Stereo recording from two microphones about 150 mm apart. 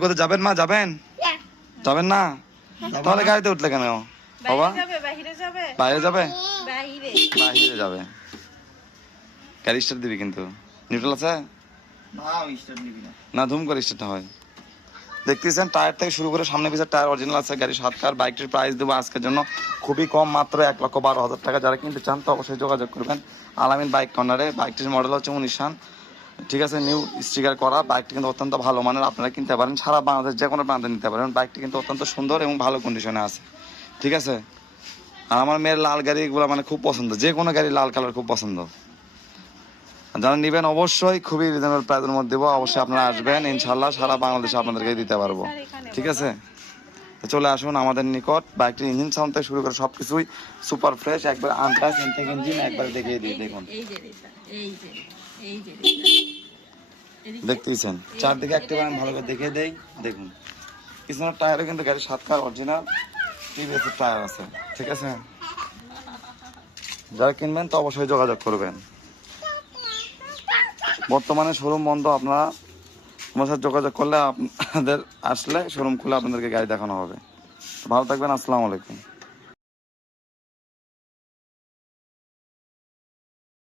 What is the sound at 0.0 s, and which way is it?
A man's voice, 10° right (ahead or behind).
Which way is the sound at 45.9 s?
Centre (ahead or behind).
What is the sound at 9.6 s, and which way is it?
A man's voice, 5° right (ahead or behind).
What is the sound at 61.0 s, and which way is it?
Speech, 45° right (ahead or behind).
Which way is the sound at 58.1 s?
55° right (ahead or behind).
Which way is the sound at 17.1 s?
5° right (ahead or behind).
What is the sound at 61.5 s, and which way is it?
Speech, 30° right (ahead or behind).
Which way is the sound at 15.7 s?
10° right (ahead or behind).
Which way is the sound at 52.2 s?
50° right (ahead or behind).